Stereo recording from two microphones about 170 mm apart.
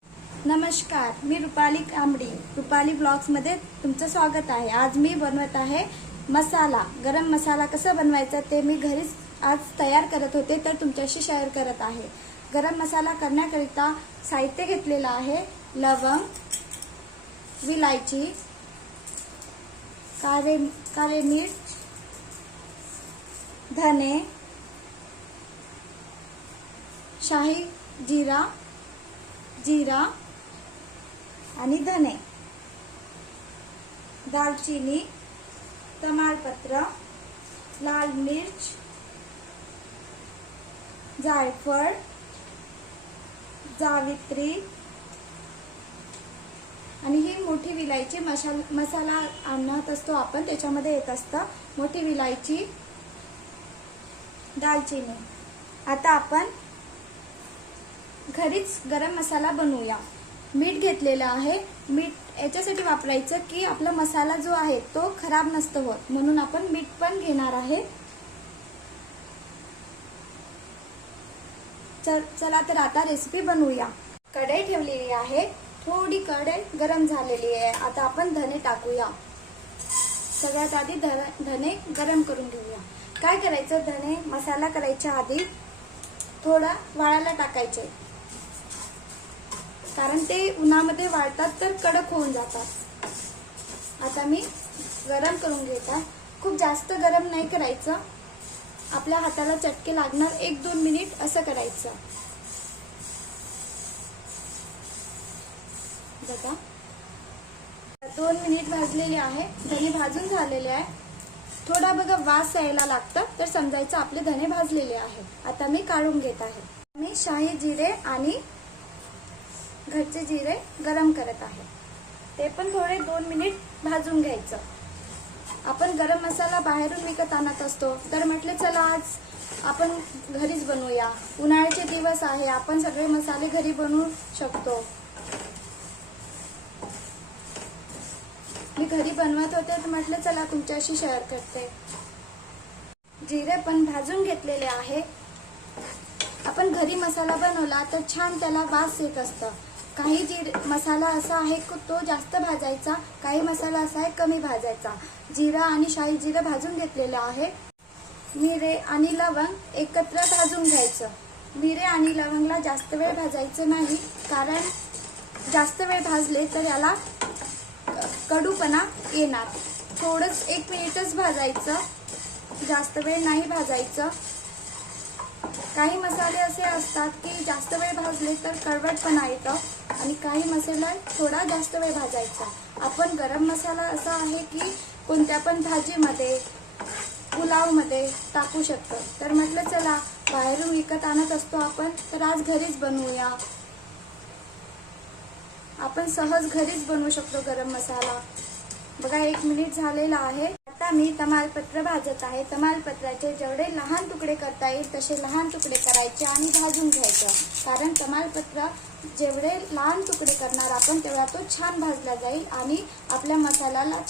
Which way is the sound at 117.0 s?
15° left (ahead or behind).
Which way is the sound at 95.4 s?
30° left (ahead or behind).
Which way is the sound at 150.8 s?
20° left (ahead or behind).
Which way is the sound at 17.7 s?
30° left (ahead or behind).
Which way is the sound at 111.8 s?
30° left (ahead or behind).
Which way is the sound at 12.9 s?
25° left (ahead or behind).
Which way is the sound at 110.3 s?
25° left (ahead or behind).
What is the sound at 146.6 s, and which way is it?
A woman's voice, 25° left (ahead or behind).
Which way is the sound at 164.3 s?
20° left (ahead or behind).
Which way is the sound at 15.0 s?
30° left (ahead or behind).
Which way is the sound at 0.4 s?
35° left (ahead or behind).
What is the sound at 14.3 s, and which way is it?
A woman's voice, 15° left (ahead or behind).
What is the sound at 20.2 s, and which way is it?
A woman's voice, 35° left (ahead or behind).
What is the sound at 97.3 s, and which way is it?
A woman's voice, 25° left (ahead or behind).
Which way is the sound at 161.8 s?
20° left (ahead or behind).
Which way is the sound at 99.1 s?
35° left (ahead or behind).